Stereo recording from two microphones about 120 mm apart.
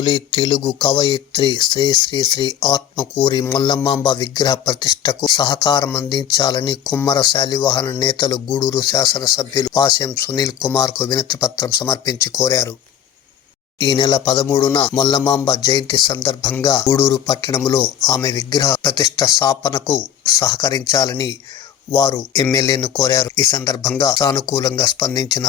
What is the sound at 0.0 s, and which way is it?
Speech, 40° left (ahead or behind).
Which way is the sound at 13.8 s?
35° left (ahead or behind).